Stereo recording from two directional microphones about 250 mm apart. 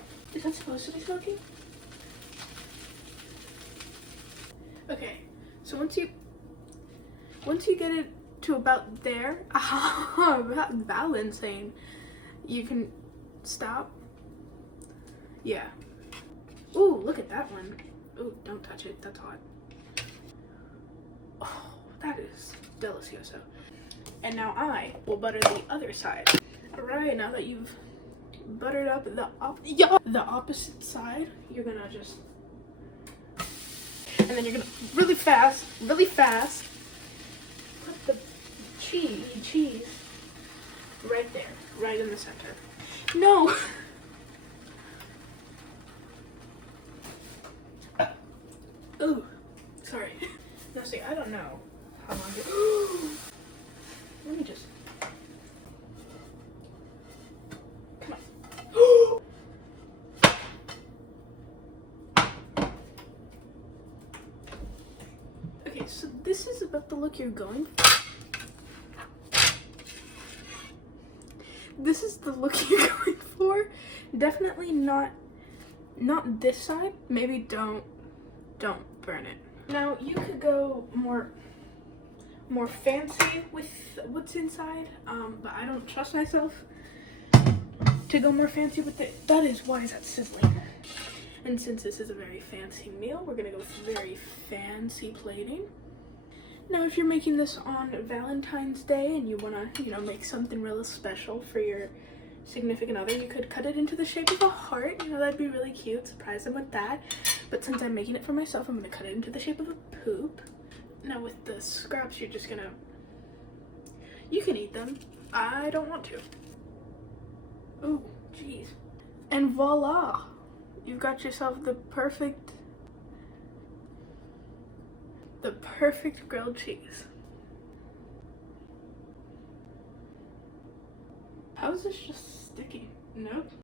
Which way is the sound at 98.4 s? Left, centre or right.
Centre.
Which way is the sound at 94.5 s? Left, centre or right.
Centre.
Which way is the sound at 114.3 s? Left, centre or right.
Centre.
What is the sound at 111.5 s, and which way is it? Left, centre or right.
A woman's voice, centre.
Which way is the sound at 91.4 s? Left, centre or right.
Centre.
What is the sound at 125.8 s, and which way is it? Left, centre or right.
A woman's voice, centre.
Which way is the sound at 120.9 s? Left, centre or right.
Centre.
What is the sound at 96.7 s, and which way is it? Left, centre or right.
A woman's voice, left.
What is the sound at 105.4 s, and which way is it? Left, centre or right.
Cutlery, centre.